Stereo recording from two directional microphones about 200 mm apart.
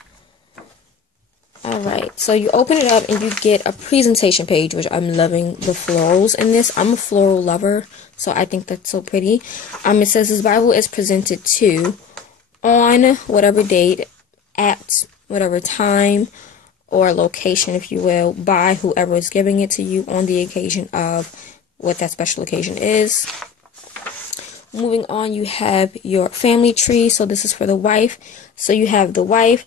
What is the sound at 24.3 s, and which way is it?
Speech, 30° left (ahead or behind).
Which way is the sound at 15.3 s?
35° left (ahead or behind).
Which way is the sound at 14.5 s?
40° left (ahead or behind).